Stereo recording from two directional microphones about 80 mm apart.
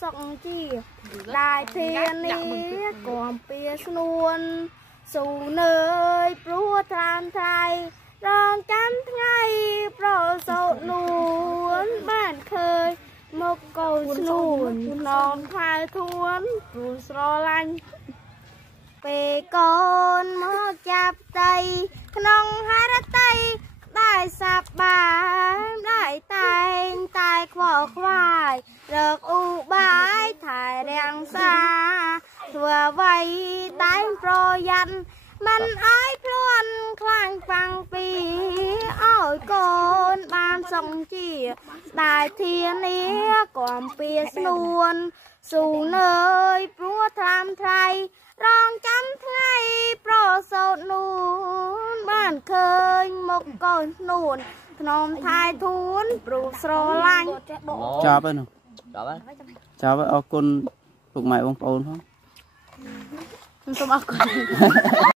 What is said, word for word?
song chi đại thiên ní còn bia luôn dù nơi prua than thay rong cánh ngay pro sầu nuôn bàn khơi một cầu nuôn non khai thuấn prua sro lanh về con mơ chạp tay nông hai tay đại sạp bán đại tay tay khỏa khoai được u bái thải đèn xa vừa vây tay pro dân mình ái luôn khlang phăng pì ôi con ban sông chỉ đại thiên ý còn bia luôn dù nơi prua tham thay rong chấm ngay pro sốt nuôn bàn khơi một con nuôn nôm thai thuấn prua sro lanh chào bên nào chào bên ô con phục mày ông ôn không không có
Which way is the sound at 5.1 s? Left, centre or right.
Left.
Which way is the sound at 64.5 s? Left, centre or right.
Left.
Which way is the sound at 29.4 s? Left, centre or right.
Left.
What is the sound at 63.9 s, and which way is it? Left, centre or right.
Speech, centre.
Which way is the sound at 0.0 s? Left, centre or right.
Left.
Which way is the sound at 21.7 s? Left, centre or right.
Left.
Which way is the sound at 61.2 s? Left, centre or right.
Left.